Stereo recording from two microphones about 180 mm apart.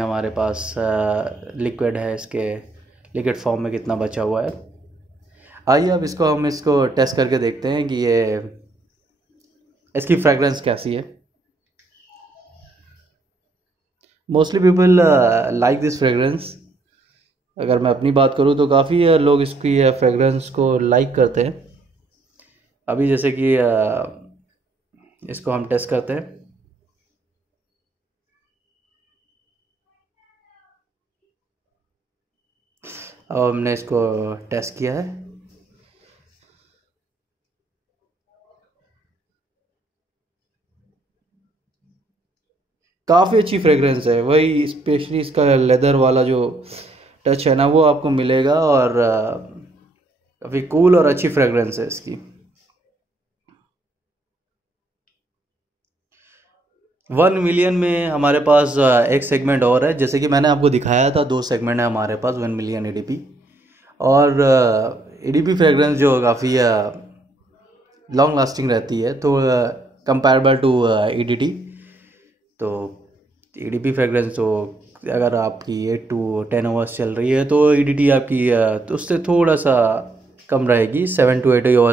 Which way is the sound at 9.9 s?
10° right (ahead or behind).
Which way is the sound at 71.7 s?
10° right (ahead or behind).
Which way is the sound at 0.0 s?
5° right (ahead or behind).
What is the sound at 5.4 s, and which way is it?
Speech, 15° right (ahead or behind).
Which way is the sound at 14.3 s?
25° right (ahead or behind).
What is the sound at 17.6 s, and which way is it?
A man's voice, 30° right (ahead or behind).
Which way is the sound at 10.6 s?
30° right (ahead or behind).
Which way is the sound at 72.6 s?
10° right (ahead or behind).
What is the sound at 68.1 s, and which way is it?
Speech, 20° right (ahead or behind).